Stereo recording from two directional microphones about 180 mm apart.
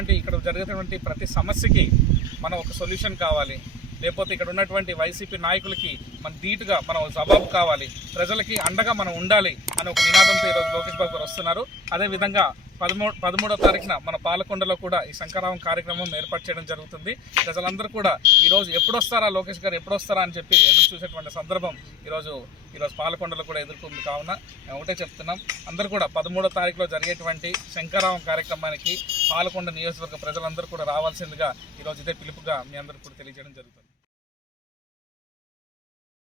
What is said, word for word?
ఇక్కడ జరుగుతున్నటువంటి ప్రతి సమస్యకి మనం ఒక సొల్యూషన్ కావాలి, లేకపోతే ఇక్కడ ఉన్నటువంటి వైసీపీ నాయకులకి మన ధీటుగా మనం జవాబు కావాలి, ప్రజలకి అండగా మనం ఉండాలి అని ఒక నినాదంతో ఈరోజు లోకేష్ బాబు గారు వస్తున్నారు. అదేవిధంగా పదమూడు పదమూడవ తారీఖున మన పాలకొండలో కూడా ఈ శంకరావం కార్యక్రమం ఏర్పాటు చేయడం జరుగుతుంది. ప్రజలందరూ కూడా ఈరోజు ఎప్పుడొస్తారా లోకేష్ గారు ఎప్పుడొస్తారా అని చెప్పి ఎదురు చూసేటువంటి సందర్భం ఈరోజు ఈరోజు పాలకొండలో కూడా ఎదుర్కొంది. కావున ఒకటే చెప్తున్నాం, అందరూ కూడా పదమూడవ తారీఖులో జరిగేటువంటి శంకరావం కార్యక్రమానికి పాలకొండ నియోజకవర్గ ప్రజలందరూ కూడా రావాల్సిందిగా ఈరోజు ఇదే పిలుపుగా మీ అందరికీ కూడా తెలియజేయడం జరుగుతుంది.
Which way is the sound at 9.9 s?
Centre (ahead or behind).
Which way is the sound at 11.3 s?
20° right (ahead or behind).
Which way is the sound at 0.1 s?
25° right (ahead or behind).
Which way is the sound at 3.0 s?
25° right (ahead or behind).